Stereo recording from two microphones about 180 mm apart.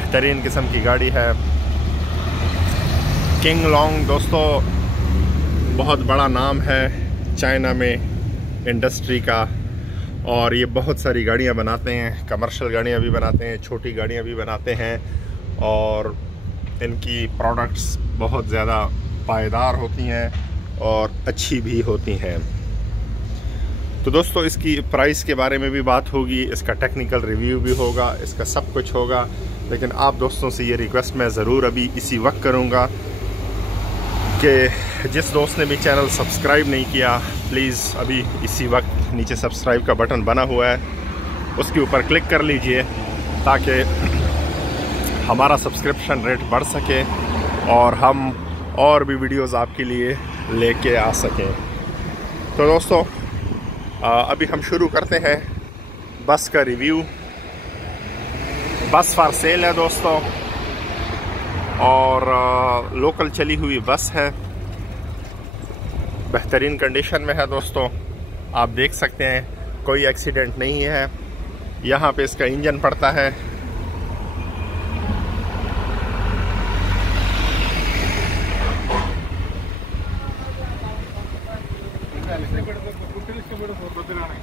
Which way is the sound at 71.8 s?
5° right (ahead or behind).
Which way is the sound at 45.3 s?
5° right (ahead or behind).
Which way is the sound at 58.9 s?
15° right (ahead or behind).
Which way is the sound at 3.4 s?
Centre (ahead or behind).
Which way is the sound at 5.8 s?
Centre (ahead or behind).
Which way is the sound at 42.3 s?
10° right (ahead or behind).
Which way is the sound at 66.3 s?
15° right (ahead or behind).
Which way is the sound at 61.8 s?
10° right (ahead or behind).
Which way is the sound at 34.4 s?
15° right (ahead or behind).